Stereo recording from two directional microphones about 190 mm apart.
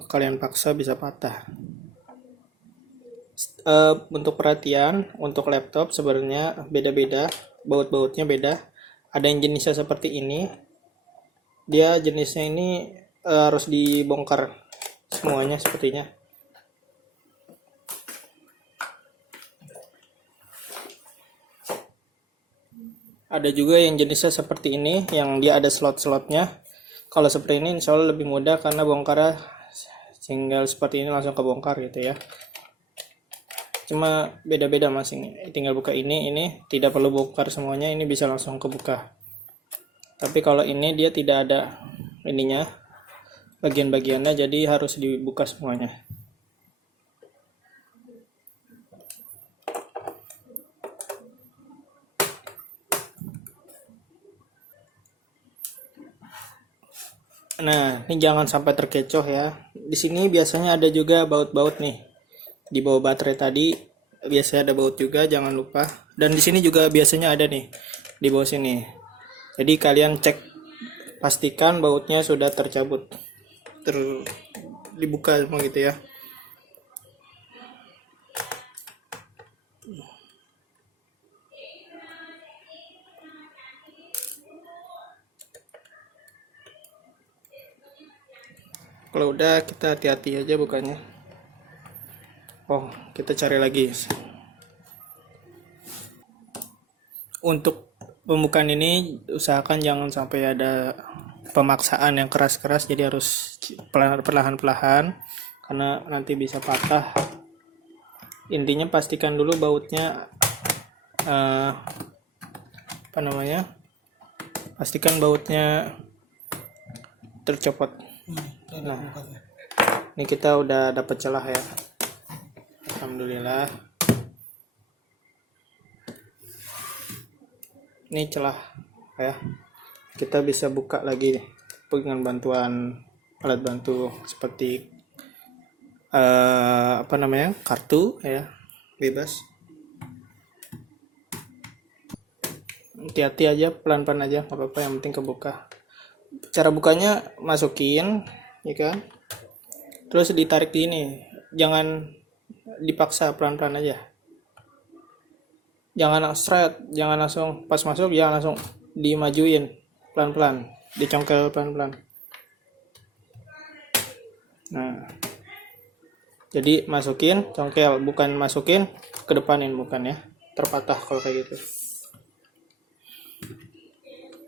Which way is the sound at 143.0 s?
30° right (ahead or behind).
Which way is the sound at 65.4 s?
55° right (ahead or behind).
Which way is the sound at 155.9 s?
25° right (ahead or behind).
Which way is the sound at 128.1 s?
30° right (ahead or behind).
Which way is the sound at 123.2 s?
35° right (ahead or behind).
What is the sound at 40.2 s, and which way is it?
Speech, 25° right (ahead or behind).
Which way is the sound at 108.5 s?
30° right (ahead or behind).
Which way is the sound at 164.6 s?
20° right (ahead or behind).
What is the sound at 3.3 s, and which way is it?
Speech, 20° right (ahead or behind).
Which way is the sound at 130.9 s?
15° right (ahead or behind).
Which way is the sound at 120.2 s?
20° right (ahead or behind).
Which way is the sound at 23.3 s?
35° right (ahead or behind).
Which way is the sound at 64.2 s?
35° right (ahead or behind).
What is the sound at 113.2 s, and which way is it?
Speech, 35° right (ahead or behind).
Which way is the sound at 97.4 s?
45° right (ahead or behind).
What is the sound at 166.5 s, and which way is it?
Speech, 25° right (ahead or behind).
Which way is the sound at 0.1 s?
30° right (ahead or behind).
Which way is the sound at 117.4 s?
35° right (ahead or behind).